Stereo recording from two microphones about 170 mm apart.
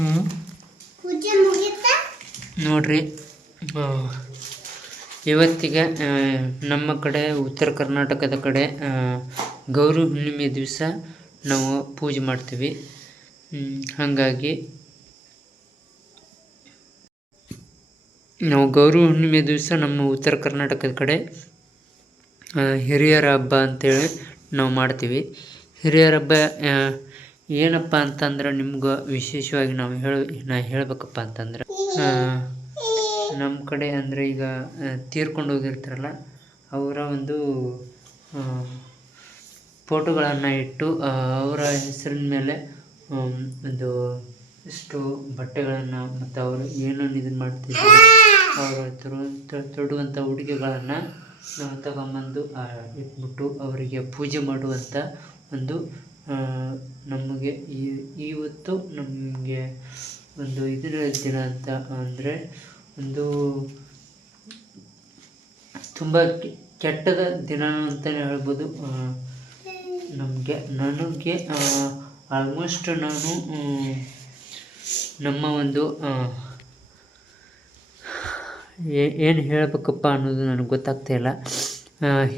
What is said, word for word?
ನೋಡ್ರಿ ಇವತ್ತಿಗೆ ನಮ್ಮ ಕಡೆ ಉತ್ತರ ಕರ್ನಾಟಕದ ಕಡೆ ಗೌರಿ ಹುಣ್ಣಿಮೆ ದಿವಸ ನಾವು ಪೂಜೆ ಮಾಡ್ತೀವಿ. ಹಾಗಾಗಿ ನಾವು ಗೌರಿ ಹುಣ್ಣಿಮೆ ದಿವಸ ನಮ್ಮ ಉತ್ತರ ಕರ್ನಾಟಕದ ಕಡೆ ಹಿರಿಯರ ಹಬ್ಬ ಅಂತೇಳಿ ನಾವು ಮಾಡ್ತೀವಿ. ಹಿರಿಯರ ಹಬ್ಬ ಏನಪ್ಪ ಅಂತಂದ್ರೆ ನಿಮ್ಗೆ ವಿಶೇಷವಾಗಿ ನಾವು ಹೇಳಿ ನಾ ಹೇಳಬೇಕಪ್ಪ ಅಂತಂದ್ರೆ ನಮ್ಮ ಕಡೆ ಅಂದರೆ ಈಗ ತೀರ್ಕೊಂಡು ಹೋಗಿರ್ತಾರಲ್ಲ ಅವರ ಒಂದು ಫೋಟೋಗಳನ್ನು ಇಟ್ಟು ಅವರ ಹೆಸರಿನ ಮೇಲೆ ಒಂದು ಇಷ್ಟು ಬಟ್ಟೆಗಳನ್ನು ಮತ್ತು ಅವರು ಏನನ್ನು ಇದನ್ನು ಮಾಡ್ತಿದ್ರು ಅವರು ತೊಡುವಂಥ ಉಡುಗೆಗಳನ್ನು ನಾವು ತಗೊಂಬಂದು ಇಟ್ಬಿಟ್ಟು ಅವರಿಗೆ ಪೂಜೆ ಮಾಡುವಂಥ ಒಂದು ನಮಗೆ ಇವತ್ತು ನಮಗೆ ಒಂದು ಇದರ ದಿನ ಅಂತ ಅಂದರೆ ಒಂದು ತುಂಬ ಕೆಟ್ಟದ ದಿನ ಅಂತಲೇ ಹೇಳ್ಬೋದು. ನಮಗೆ ನನಗೆ ಆಲ್ಮೋಸ್ಟ್ ನಾನು ನಮ್ಮ ಒಂದು ಏನು ಹೇಳಬೇಕಪ್ಪ ಅನ್ನೋದು ನನಗೆ ಗೊತ್ತಾಗ್ತಾಯಿಲ್ಲ.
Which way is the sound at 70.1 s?
15° right (ahead or behind).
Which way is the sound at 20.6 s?
10° left (ahead or behind).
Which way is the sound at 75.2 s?
5° right (ahead or behind).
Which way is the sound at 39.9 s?
15° left (ahead or behind).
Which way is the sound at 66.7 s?
20° right (ahead or behind).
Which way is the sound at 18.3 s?
10° left (ahead or behind).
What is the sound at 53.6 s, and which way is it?
Speech, 10° right (ahead or behind).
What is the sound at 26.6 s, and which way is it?
Speech, 5° left (ahead or behind).